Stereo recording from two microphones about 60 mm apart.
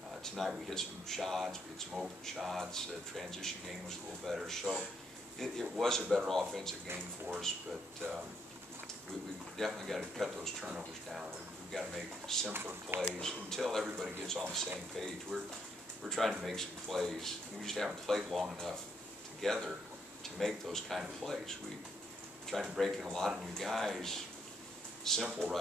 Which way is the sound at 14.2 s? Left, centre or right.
Centre.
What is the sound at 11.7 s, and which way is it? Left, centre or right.
Speech, centre.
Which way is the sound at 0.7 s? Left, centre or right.
Centre.